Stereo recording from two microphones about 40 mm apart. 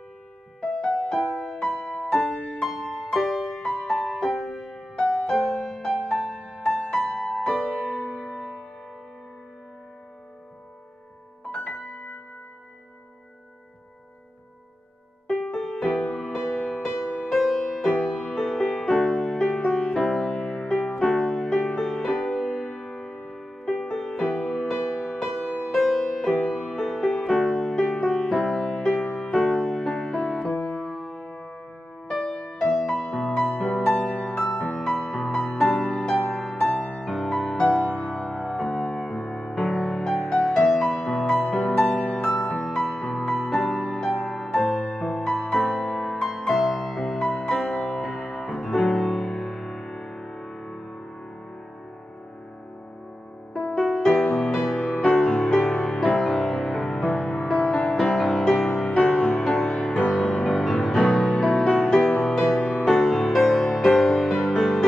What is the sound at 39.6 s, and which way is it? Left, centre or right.
Music, centre.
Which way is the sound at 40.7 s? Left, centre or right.
Centre.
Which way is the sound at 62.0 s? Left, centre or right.
Centre.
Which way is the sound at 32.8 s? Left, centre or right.
Centre.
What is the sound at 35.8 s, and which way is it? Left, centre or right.
Music, centre.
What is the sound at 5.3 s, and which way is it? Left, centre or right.
Music, centre.